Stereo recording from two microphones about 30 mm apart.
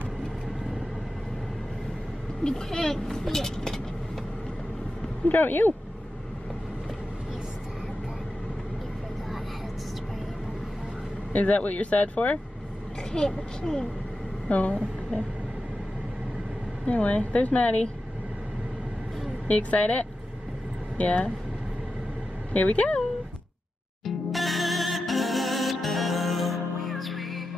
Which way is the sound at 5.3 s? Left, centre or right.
Left.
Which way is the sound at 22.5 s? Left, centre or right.
Left.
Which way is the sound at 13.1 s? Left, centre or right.
Left.